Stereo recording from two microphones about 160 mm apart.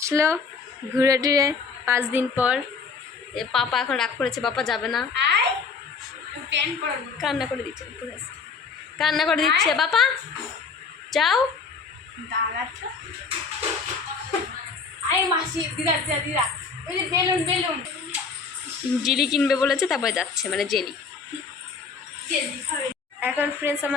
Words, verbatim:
ছিল ঘুরে টুরে পাঁচ দিন পর পাপা এখন রাগ করেছে, পাপা যাবে না, কান্না করে দিচ্ছে কান্না করে দিচ্ছে পাপা যাও। জেলি কিনবে বলেছে, তারপরে যাচ্ছে, মানে জেলি। এখন ফ্রেন্ডস আমার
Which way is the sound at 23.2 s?
10° right (ahead or behind).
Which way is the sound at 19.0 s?
Centre (ahead or behind).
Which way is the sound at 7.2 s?
Centre (ahead or behind).